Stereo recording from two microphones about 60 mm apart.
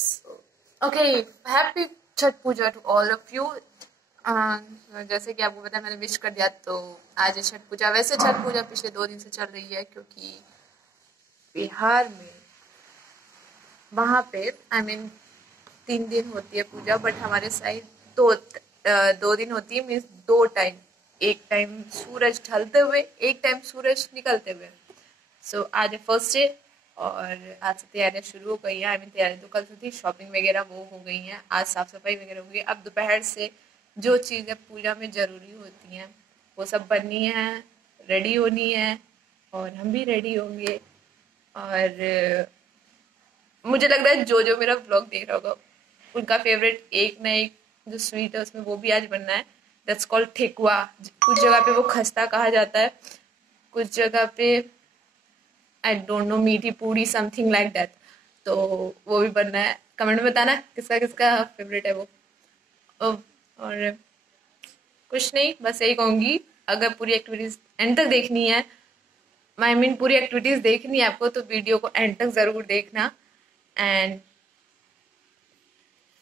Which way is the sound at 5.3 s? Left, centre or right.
Right.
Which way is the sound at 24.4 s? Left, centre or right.
Right.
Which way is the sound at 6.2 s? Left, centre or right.
Right.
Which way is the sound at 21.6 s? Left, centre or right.
Right.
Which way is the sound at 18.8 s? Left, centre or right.
Centre.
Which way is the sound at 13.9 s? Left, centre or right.
Right.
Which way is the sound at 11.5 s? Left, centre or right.
Right.